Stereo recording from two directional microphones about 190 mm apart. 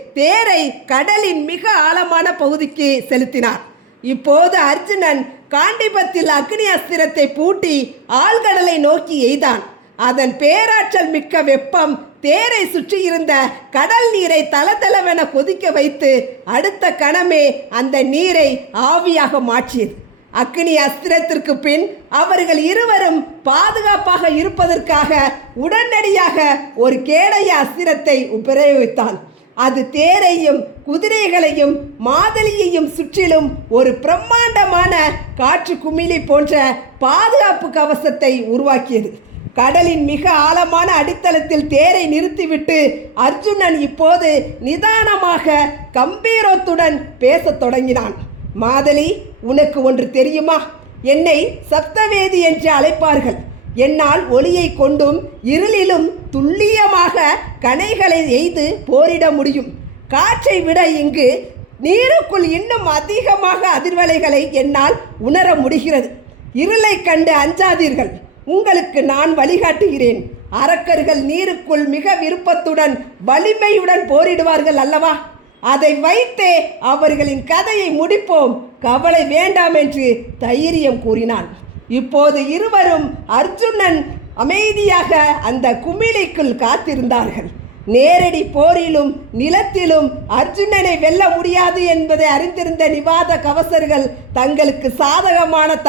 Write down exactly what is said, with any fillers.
தேரை கடலின் மிக ஆழமான பகுதிக்கு செலுத்தினார். இப்போது அர்ஜுனன் காண்டிபத்தில் அக்னி அஸ்திரத்தை பூட்டி ஆழ்கடலை நோக்கி எய்தான். அதன் பேராற்றல் மிக்க வெப்பம் தேரை சுற்றியிருந்த கடல் நீரை தளதளவென கொதிக்க வைத்து அடுத்த கணமே அந்த நீரை ஆவியாக மாற்றியது. அக்னி அஸ்திரத்திற்கு பின் அவர்கள் இருவரும் பாதுகாப்பாக இருப்பதற்காக உடனடியாக ஒரு கேடய அஸ்திரத்தை பிரயோகித்தான். அது தேரையும் குதிரைகளையும் மாதலியையும் சுற்றிலும் ஒரு பிரம்மாண்டமான காற்று குமிழி போன்ற பாதுகாப்பு கவசத்தை உருவாக்கியது. கடலின் மிக ஆழமான அடித்தளத்தில் தேரை நிறுத்திவிட்டு அர்ஜுனன் இப்போது நிதானமாக கம்பீரத்துடன் பேசத் தொடங்கினான். மாதலி, உனக்கு ஒன்று தெரியுமா? என்னை சப்தவேதி என்று அழைப்பார்கள். என்னால் ஒளியை கொண்டும் இருளிலும் துல்லியமாக கணைகளை எய்து போரிட முடியும். காற்றை விட இங்கு நீருக்குள் இன்னும் அதிகமாக அதிர்வலைகளை என்னால் உணர முடிகிறது. இருளை கண்டு அஞ்சாதீர்கள், உங்களுக்கு நான் வழிகாட்டுகிறேன். அரக்கர்கள் நீருக்குள் மிக விருப்பத்துடன் வலிமையுடன் போரிடுவார்கள் அல்லவா? அதை வைத்தே அவர்களின் கதையை முடிப்போம். கவலை வேண்டாம் என்று தைரியம் கூறினான். இப்போது இருவரும் அர்ஜுனன் அமைதியாக அந்த குமிழிக்குள் காத்திருந்தார்கள். நேரடி போரிலும் நிலத்திலும் அர்ஜுனனை வெல்ல முடியாது என்பதை அறிந்திருந்த நிவாத கவசர்கள் தங்களுக்கு சாதகமான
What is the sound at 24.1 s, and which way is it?
A woman's voice, 40° right (ahead or behind).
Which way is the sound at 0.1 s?
45° right (ahead or behind).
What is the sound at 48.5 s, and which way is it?
A woman's voice, 40° right (ahead or behind).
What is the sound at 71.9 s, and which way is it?
A woman's voice, 45° right (ahead or behind).